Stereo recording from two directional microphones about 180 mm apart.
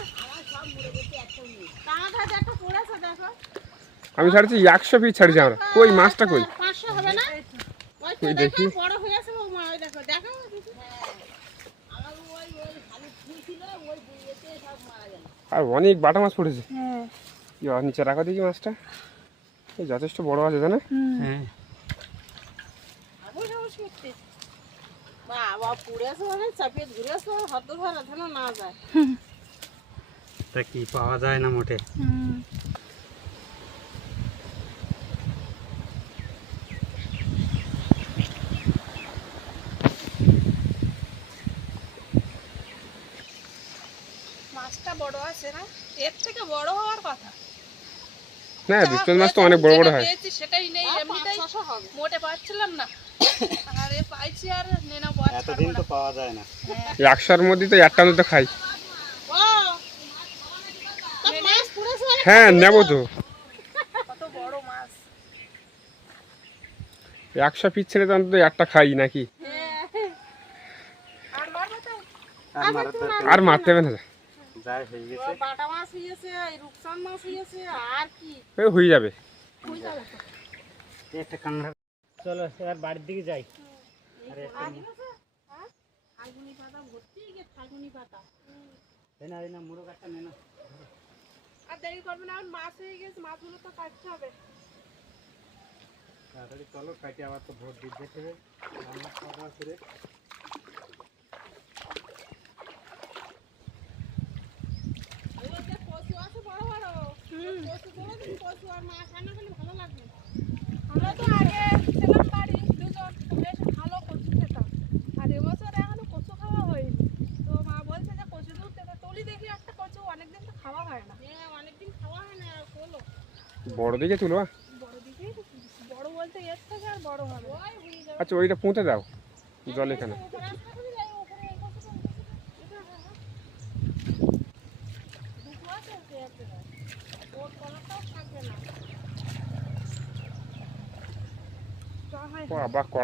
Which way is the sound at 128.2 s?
15° right (ahead or behind).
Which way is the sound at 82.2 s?
10° right (ahead or behind).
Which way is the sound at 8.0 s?
60° right (ahead or behind).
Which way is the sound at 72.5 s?
5° right (ahead or behind).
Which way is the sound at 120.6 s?
40° right (ahead or behind).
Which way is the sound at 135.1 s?
40° right (ahead or behind).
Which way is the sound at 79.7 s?
25° left (ahead or behind).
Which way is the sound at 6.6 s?
75° right (ahead or behind).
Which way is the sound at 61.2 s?
35° right (ahead or behind).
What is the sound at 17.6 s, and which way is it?
Speech, 10° right (ahead or behind).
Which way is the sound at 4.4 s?
15° right (ahead or behind).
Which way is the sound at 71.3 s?
10° left (ahead or behind).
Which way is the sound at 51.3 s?
20° right (ahead or behind).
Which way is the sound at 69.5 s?
20° right (ahead or behind).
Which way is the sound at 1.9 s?
90° right.